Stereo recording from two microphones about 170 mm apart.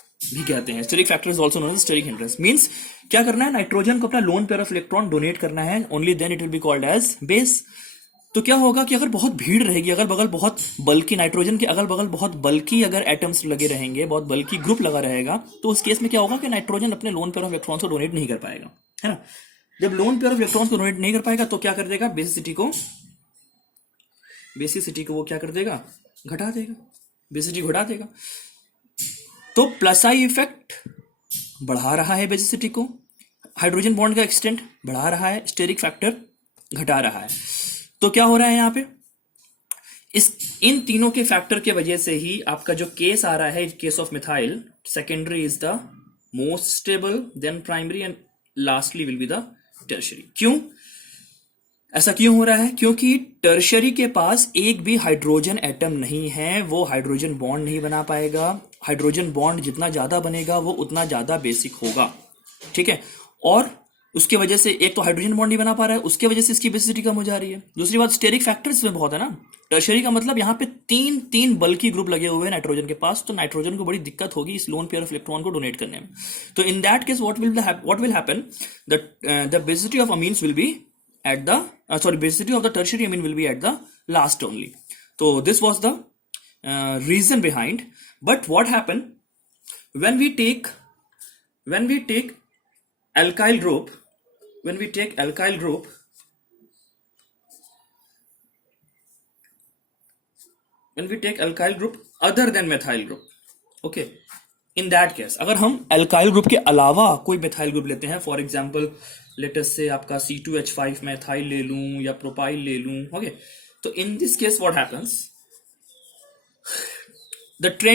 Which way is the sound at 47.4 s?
60° left (ahead or behind).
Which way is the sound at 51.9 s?
55° left (ahead or behind).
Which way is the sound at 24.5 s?
60° left (ahead or behind).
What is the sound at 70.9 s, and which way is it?
Speech, 55° left (ahead or behind).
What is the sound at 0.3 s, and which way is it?
Speech, 60° left (ahead or behind).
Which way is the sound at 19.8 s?
70° left (ahead or behind).